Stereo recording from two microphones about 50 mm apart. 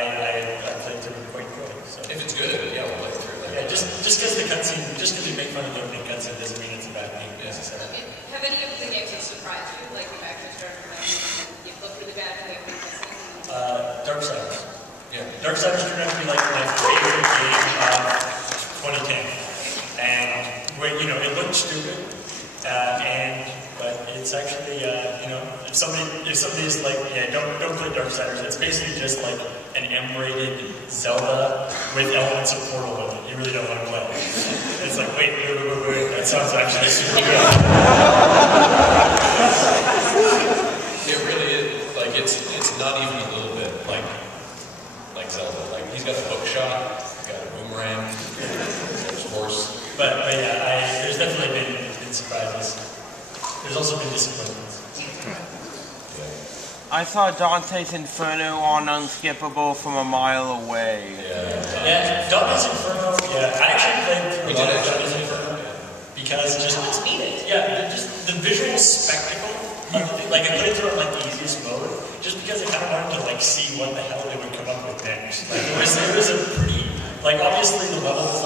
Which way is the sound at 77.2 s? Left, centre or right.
Right.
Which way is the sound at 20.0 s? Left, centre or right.
Right.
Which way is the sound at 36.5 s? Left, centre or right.
Right.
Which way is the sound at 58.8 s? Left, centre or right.
Right.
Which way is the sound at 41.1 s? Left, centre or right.
Right.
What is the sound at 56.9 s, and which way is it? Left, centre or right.
A man's voice, right.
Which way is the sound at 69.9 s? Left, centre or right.
Right.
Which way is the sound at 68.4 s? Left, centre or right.
Right.